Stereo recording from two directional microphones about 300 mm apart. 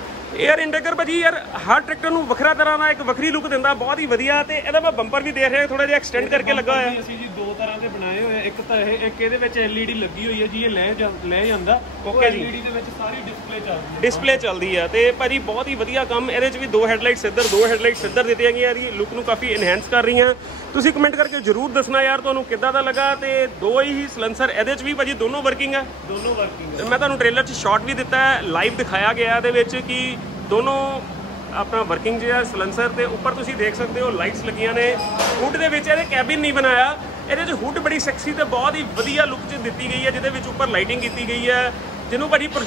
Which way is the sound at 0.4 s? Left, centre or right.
Centre.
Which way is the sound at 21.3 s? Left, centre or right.
Centre.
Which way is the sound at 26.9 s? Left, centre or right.
Centre.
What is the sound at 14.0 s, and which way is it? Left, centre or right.
Speech, centre.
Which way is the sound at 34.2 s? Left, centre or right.
Centre.